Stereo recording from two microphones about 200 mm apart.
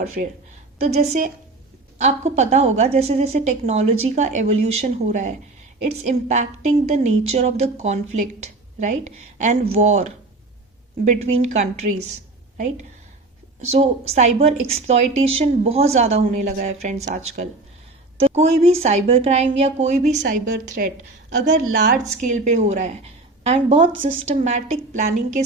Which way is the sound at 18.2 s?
30° right (ahead or behind).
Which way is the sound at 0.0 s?
35° right (ahead or behind).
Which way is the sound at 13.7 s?
30° right (ahead or behind).